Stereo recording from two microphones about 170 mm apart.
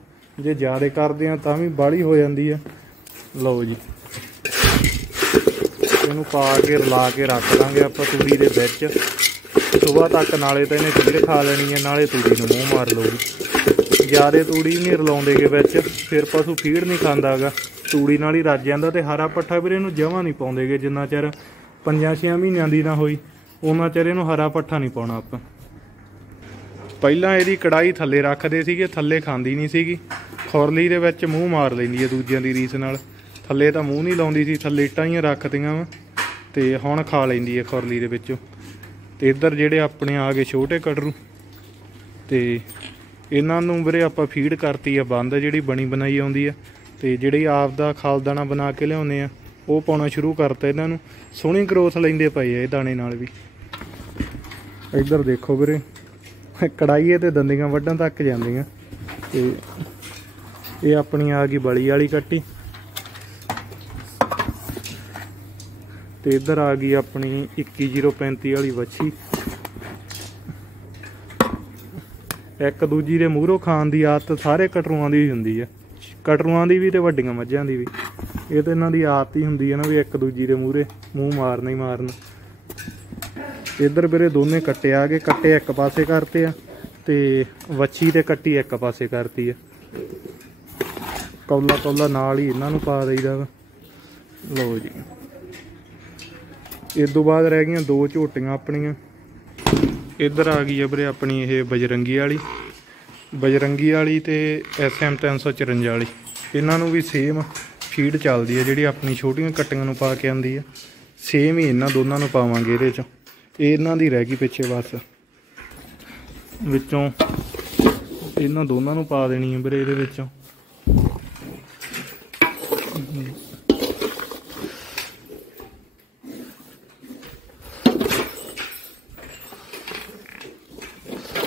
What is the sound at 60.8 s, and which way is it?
Speech, 20° right (ahead or behind).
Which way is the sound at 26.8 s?
Centre (ahead or behind).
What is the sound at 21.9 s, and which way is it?
Speech, 15° right (ahead or behind).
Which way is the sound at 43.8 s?
Centre (ahead or behind).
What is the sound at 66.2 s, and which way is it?
Speech, 15° right (ahead or behind).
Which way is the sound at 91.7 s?
Centre (ahead or behind).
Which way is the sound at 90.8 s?
Centre (ahead or behind).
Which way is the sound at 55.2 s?
10° right (ahead or behind).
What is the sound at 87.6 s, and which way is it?
Speech, 20° right (ahead or behind).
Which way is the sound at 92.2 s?
15° right (ahead or behind).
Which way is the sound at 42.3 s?
5° left (ahead or behind).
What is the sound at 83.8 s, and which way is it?
Speech, 15° right (ahead or behind).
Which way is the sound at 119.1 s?
Centre (ahead or behind).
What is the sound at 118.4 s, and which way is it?
Speech, 35° left (ahead or behind).